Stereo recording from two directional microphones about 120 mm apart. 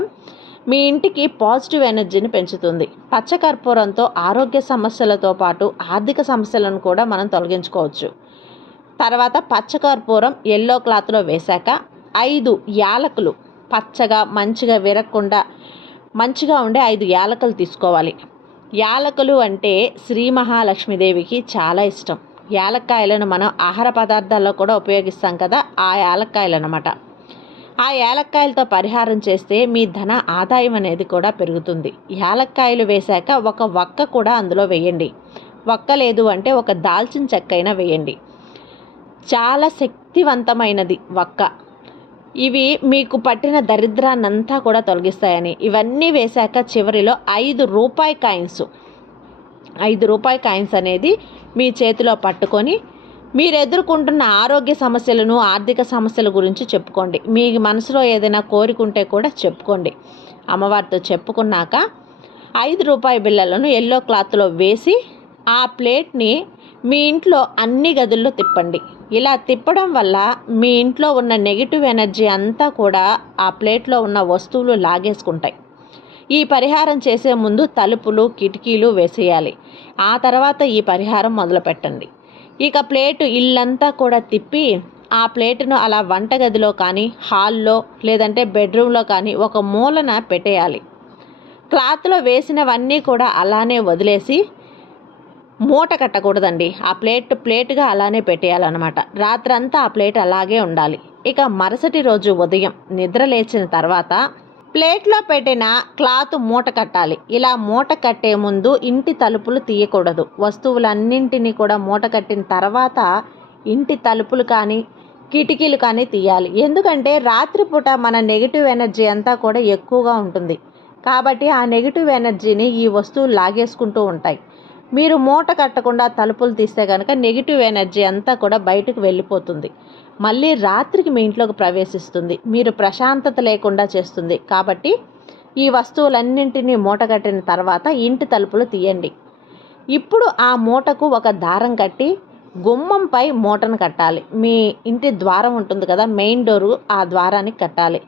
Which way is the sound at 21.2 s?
40° left (ahead or behind).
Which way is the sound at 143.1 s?
40° left (ahead or behind).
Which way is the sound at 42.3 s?
40° left (ahead or behind).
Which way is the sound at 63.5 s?
45° left (ahead or behind).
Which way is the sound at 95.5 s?
35° left (ahead or behind).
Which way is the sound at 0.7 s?
35° left (ahead or behind).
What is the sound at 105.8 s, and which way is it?
A woman's voice, 35° left (ahead or behind).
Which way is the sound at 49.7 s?
40° left (ahead or behind).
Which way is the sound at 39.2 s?
40° left (ahead or behind).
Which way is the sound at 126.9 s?
40° left (ahead or behind).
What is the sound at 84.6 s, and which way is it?
A woman's voice, 45° left (ahead or behind).